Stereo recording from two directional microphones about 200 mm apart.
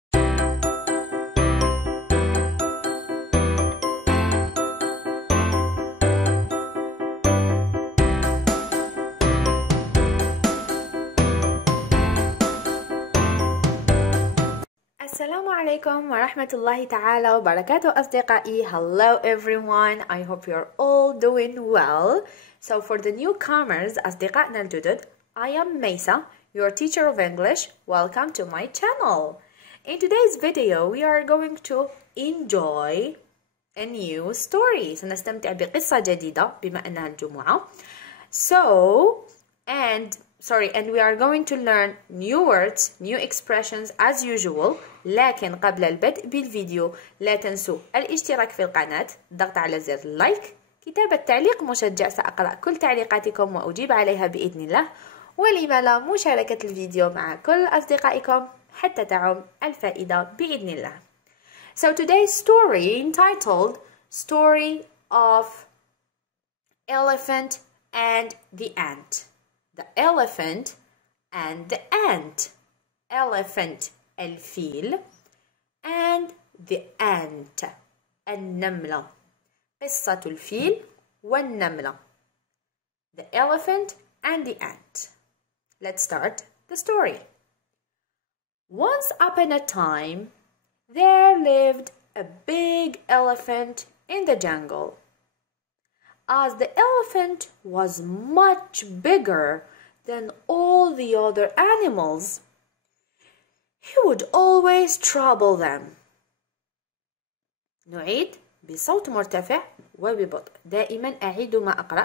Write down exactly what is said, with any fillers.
Assalamu alaikum wa rahmatullahi ta'ala wa barakatuh asdiqai. Hello everyone, I hope you're all doing well. So for the newcomers asdiqa'na al-judud, I am Maysa, your teacher of English. Welcome to my channel. In today's video we are going to enjoy a new story. سنستمتع بقصة جديدة بما أنها الجمعة. So and sorry and we are going to learn new words, new expressions as usual. لكن قبل البدء بالفيديو لا تنسوا الاشتراك في القناة، الضغط على زر لايك، كتابة تعليق مشجع، سأقرأ كل تعليقاتكم وأجيب عليها بإذن الله، ولما لا مشاركة الفيديو مع كل أصدقائكم حتى تعم الفائدة بإذن الله. So today's story entitled Story of Elephant and the Ant. The elephant and the ant. Elephant الفيل and the ant النملة. قصة الفيل والنملة. The elephant and the ant. Let's start the story. Once upon a time, there lived a big elephant in the jungle. As the elephant was much bigger than all the other animals, he would always trouble them. نعيد بصوت مرتفع وببطء. دائما أعيد ما أقرأ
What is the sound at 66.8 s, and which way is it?
A woman's voice, 45° left (ahead or behind).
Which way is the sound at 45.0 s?
50° left (ahead or behind).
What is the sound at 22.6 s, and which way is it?
A woman's voice, 45° left (ahead or behind).